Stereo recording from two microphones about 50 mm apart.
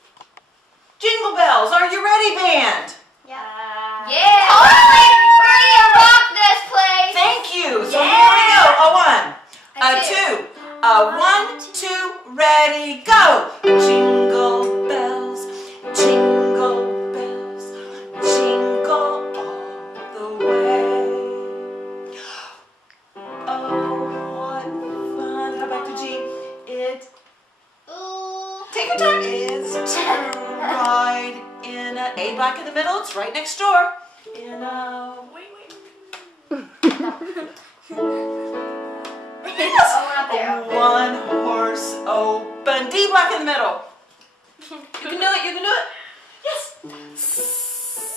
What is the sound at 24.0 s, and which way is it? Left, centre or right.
Music, centre.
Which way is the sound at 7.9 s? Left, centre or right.
Centre.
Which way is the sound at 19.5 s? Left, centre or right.
Centre.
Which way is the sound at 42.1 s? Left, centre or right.
Centre.